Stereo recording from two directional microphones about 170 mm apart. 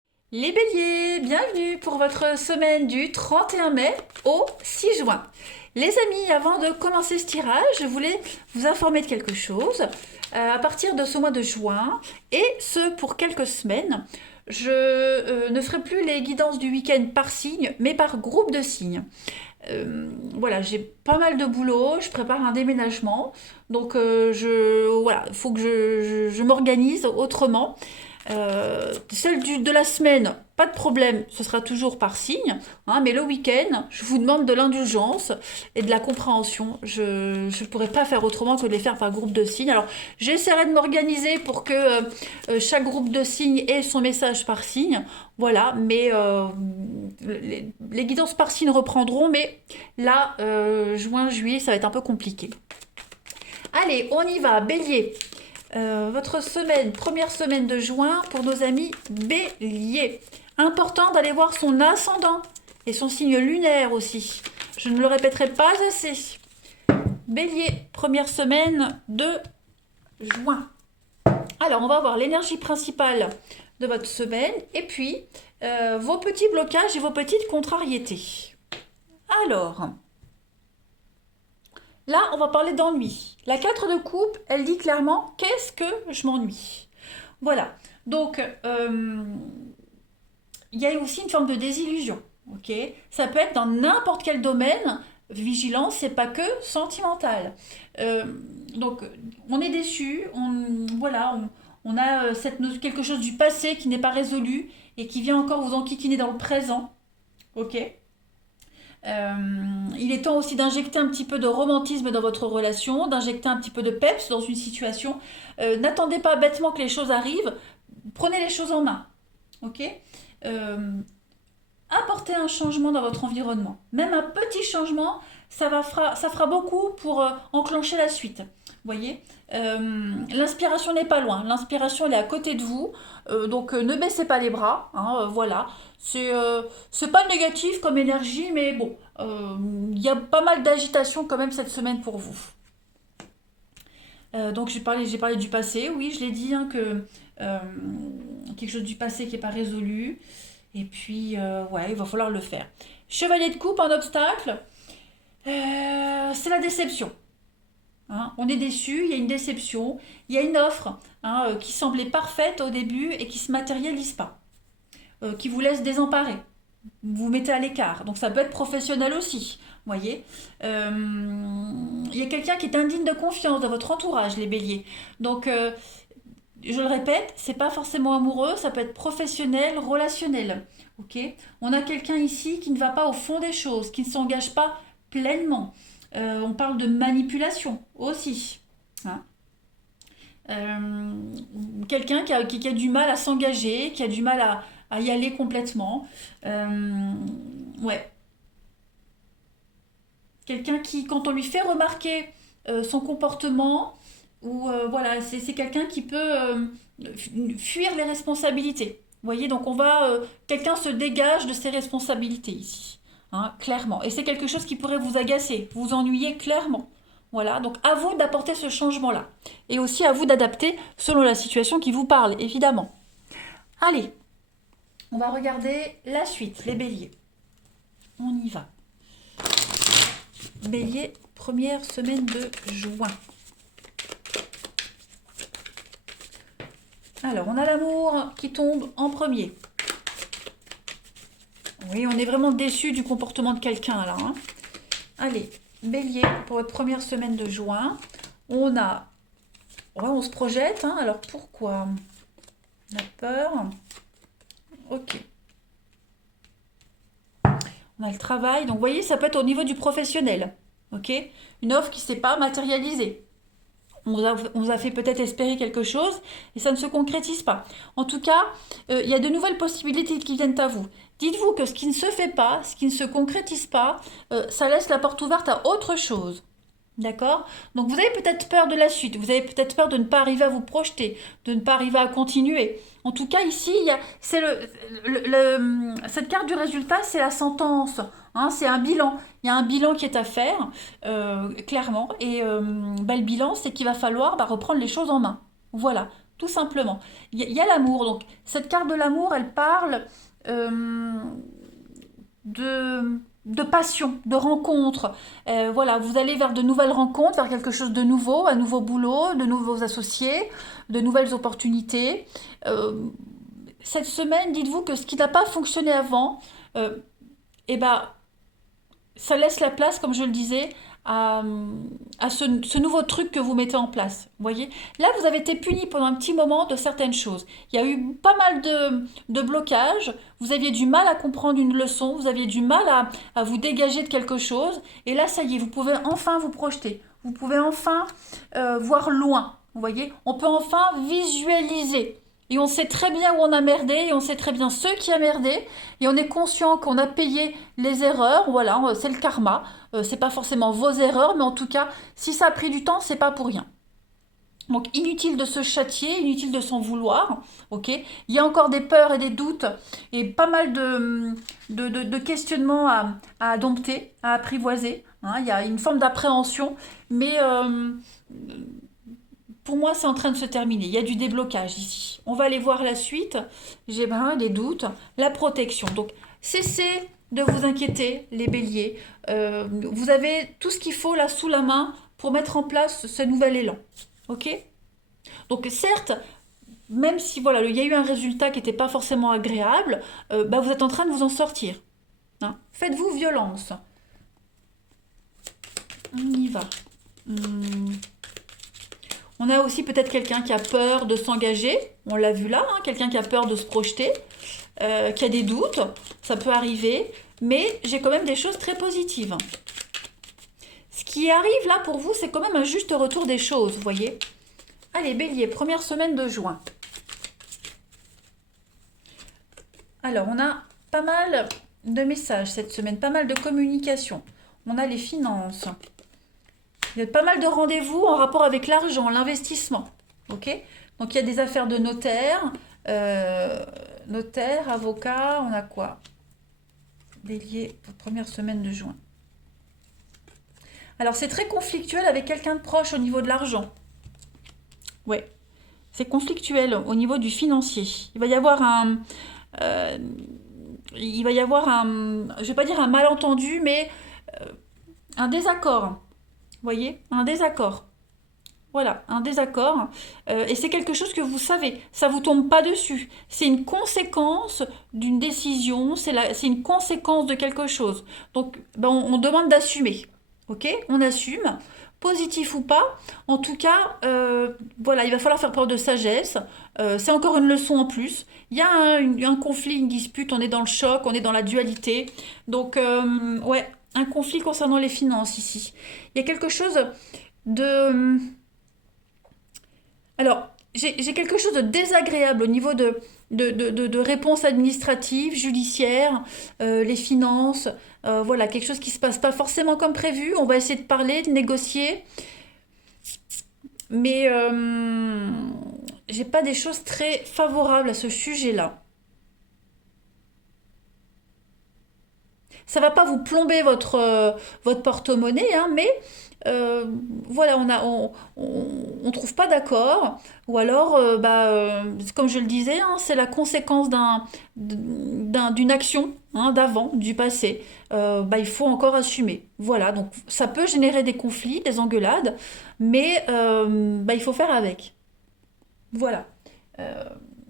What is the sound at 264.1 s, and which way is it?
Speech, 35° right (ahead or behind).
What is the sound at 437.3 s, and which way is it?
A woman's voice, 55° right (ahead or behind).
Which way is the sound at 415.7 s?
30° right (ahead or behind).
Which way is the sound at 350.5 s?
25° right (ahead or behind).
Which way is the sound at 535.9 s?
60° right (ahead or behind).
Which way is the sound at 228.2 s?
35° right (ahead or behind).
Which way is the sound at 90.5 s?
45° right (ahead or behind).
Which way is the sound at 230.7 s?
50° right (ahead or behind).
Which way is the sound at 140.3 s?
30° right (ahead or behind).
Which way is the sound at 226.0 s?
45° right (ahead or behind).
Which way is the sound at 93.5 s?
40° right (ahead or behind).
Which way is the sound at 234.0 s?
40° right (ahead or behind).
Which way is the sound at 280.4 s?
45° right (ahead or behind).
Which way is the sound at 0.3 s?
45° right (ahead or behind).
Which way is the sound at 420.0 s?
60° right (ahead or behind).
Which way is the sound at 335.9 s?
20° right (ahead or behind).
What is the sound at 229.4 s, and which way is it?
Crushing, 25° right (ahead or behind).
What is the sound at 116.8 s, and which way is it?
A woman's voice, 35° right (ahead or behind).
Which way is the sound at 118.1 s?
50° right (ahead or behind).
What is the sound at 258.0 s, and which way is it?
A woman's voice, 35° right (ahead or behind).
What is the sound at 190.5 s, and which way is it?
Speech, 40° right (ahead or behind).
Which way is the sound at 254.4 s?
60° right (ahead or behind).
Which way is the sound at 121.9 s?
45° right (ahead or behind).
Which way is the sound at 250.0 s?
60° right (ahead or behind).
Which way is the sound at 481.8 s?
40° right (ahead or behind).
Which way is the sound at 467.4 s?
40° right (ahead or behind).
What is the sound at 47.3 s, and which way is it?
Speech, 60° right (ahead or behind).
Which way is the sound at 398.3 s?
40° right (ahead or behind).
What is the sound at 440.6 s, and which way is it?
A woman's voice, 55° right (ahead or behind).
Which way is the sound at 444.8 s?
35° right (ahead or behind).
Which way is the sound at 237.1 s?
45° right (ahead or behind).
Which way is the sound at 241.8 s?
45° right (ahead or behind).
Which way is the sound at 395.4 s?
35° right (ahead or behind).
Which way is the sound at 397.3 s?
35° right (ahead or behind).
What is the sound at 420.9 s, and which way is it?
A woman's voice, 60° right (ahead or behind).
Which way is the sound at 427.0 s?
60° right (ahead or behind).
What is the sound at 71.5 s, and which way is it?
Speech, 35° right (ahead or behind).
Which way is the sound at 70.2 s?
25° right (ahead or behind).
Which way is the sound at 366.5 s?
15° right (ahead or behind).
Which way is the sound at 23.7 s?
60° right (ahead or behind).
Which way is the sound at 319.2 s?
35° right (ahead or behind).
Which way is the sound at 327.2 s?
35° right (ahead or behind).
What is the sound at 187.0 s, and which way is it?
Speech, 45° right (ahead or behind).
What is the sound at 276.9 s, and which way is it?
Speech, 40° right (ahead or behind).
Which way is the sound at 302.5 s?
10° right (ahead or behind).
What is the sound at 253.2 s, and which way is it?
Speech, 65° right (ahead or behind).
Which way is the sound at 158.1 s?
35° right (ahead or behind).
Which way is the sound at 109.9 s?
40° right (ahead or behind).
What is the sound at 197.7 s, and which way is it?
Music, 45° right (ahead or behind).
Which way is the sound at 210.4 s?
40° right (ahead or behind).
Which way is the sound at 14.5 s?
70° right (ahead or behind).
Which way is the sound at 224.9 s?
65° right (ahead or behind).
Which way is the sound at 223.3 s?
15° right (ahead or behind).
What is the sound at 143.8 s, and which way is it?
Speech, 40° right (ahead or behind).